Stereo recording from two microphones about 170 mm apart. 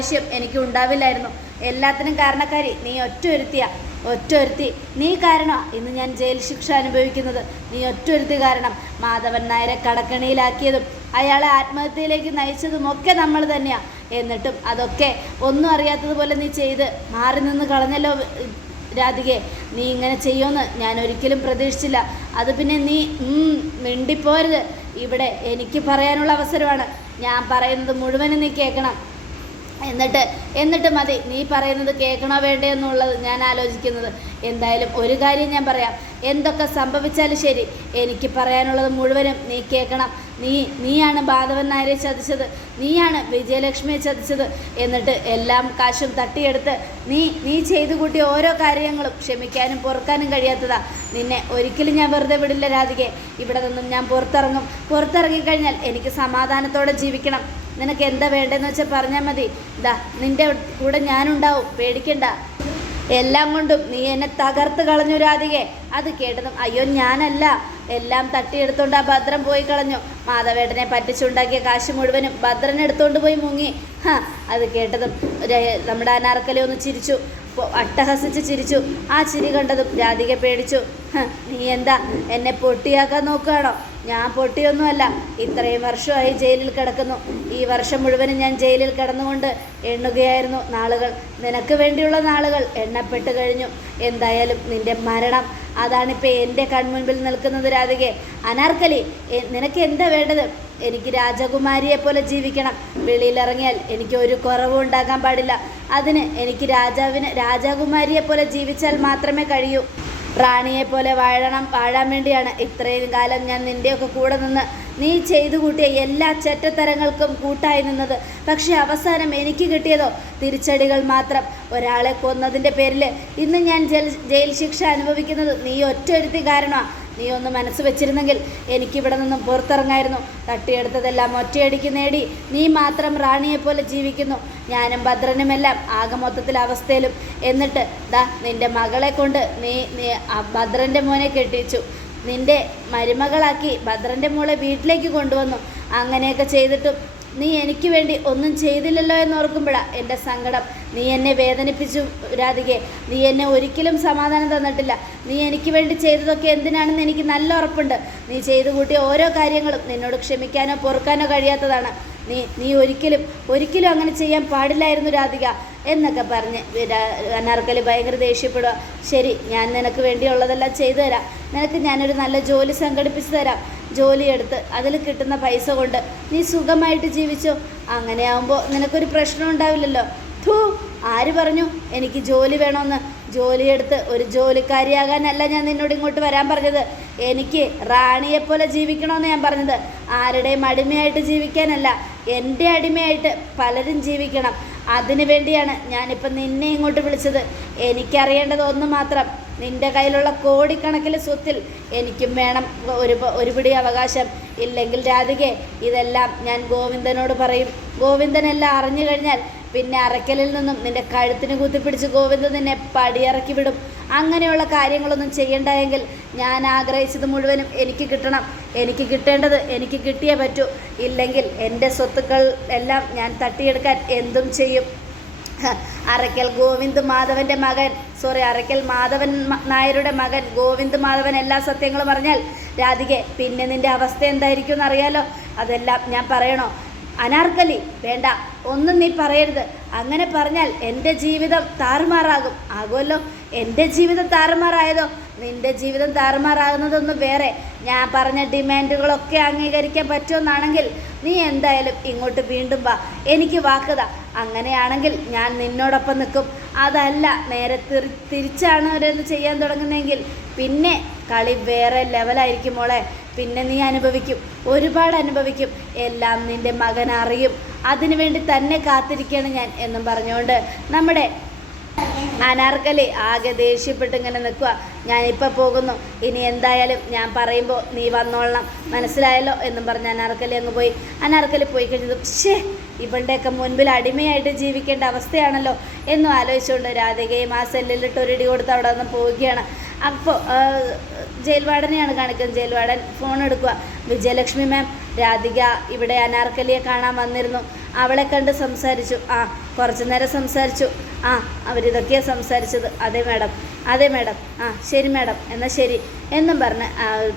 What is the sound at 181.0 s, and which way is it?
A woman's voice, 15° right (ahead or behind).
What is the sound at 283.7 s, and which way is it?
A woman's voice, 15° right (ahead or behind).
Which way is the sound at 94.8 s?
15° right (ahead or behind).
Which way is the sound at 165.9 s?
15° right (ahead or behind).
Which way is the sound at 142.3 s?
20° right (ahead or behind).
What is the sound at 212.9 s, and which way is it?
A woman's voice, 15° right (ahead or behind).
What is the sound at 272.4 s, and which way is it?
A woman's voice, 15° right (ahead or behind).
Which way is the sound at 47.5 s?
15° right (ahead or behind).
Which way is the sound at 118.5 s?
20° right (ahead or behind).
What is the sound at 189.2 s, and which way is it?
A woman's voice, 15° right (ahead or behind).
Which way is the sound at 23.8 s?
20° right (ahead or behind).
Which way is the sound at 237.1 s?
15° right (ahead or behind).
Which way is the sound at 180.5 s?
15° right (ahead or behind).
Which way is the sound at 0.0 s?
15° right (ahead or behind).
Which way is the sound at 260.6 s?
15° right (ahead or behind).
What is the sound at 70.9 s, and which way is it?
A woman's voice, 15° right (ahead or behind).